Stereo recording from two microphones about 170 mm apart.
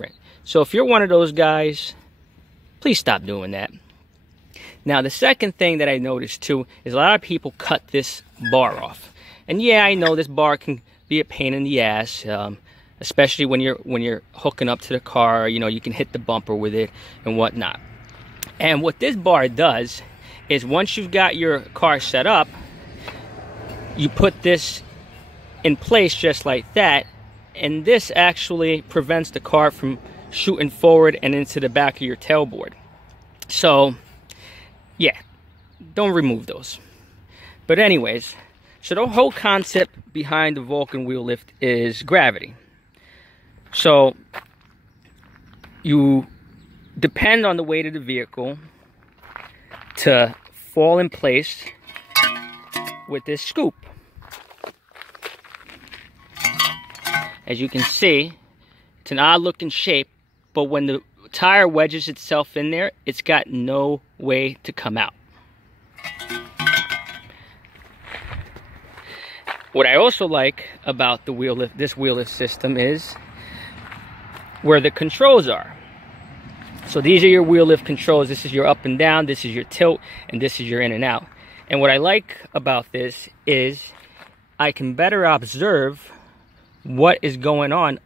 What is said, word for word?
So if you're one of those guys, please stop doing that. Now, the second thing that I noticed too is a lot of people cut this bar off. And yeah, I know this bar can be a pain in the ass, um, especially when you're when you're hooking up to the car. You know, you can hit the bumper with it and whatnot. And what this bar does is once you've got your car set up, you put this in place just like that, and this actually prevents the car from shooting forward and into the back of your tailboard. So yeah, don't remove those. But anyways, so the whole concept behind the Vulcan wheel lift is gravity. So you depend on the weight of the vehicle to fall in place with this scoop. As you can see, it's an odd looking shape, but when the tire wedges itself in there, it's got no way to come out. What I also like about the wheel lift, this wheel lift system is where the controls are. So these are your wheel lift controls. This is your up and down, this is your tilt, and this is your in and out. And what I like about this is I can better observe what is going on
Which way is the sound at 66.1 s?
Centre (ahead or behind).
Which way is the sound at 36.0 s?
5° right (ahead or behind).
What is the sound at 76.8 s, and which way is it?
Speech, 10° right (ahead or behind).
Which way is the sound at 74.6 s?
10° right (ahead or behind).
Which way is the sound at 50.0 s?
15° left (ahead or behind).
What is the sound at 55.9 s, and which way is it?
Music, 20° right (ahead or behind).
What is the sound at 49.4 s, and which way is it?
Walk, 5° left (ahead or behind).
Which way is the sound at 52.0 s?
20° left (ahead or behind).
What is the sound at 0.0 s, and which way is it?
Speech, centre (ahead or behind).